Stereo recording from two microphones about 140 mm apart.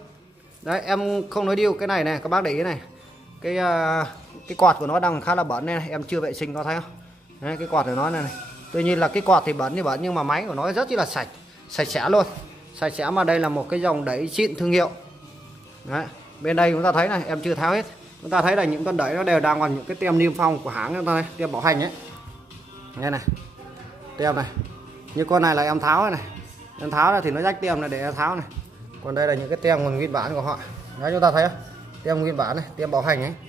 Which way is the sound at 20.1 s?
20° right (ahead or behind).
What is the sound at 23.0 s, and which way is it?
A man's voice, 20° right (ahead or behind).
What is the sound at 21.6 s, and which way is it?
Speech, 20° right (ahead or behind).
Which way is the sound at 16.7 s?
10° left (ahead or behind).